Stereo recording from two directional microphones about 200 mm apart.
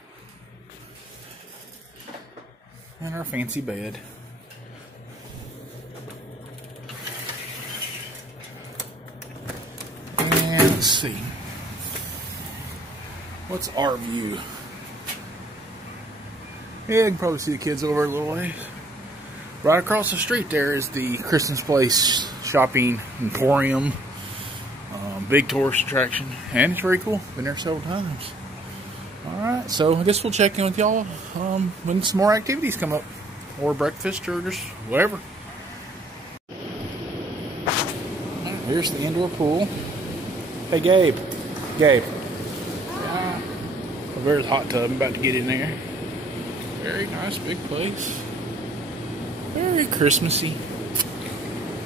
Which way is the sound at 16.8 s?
15° right (ahead or behind).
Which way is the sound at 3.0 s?
10° right (ahead or behind).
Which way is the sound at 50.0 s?
30° right (ahead or behind).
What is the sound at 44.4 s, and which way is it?
Speech, 20° right (ahead or behind).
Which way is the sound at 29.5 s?
20° right (ahead or behind).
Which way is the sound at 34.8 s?
10° right (ahead or behind).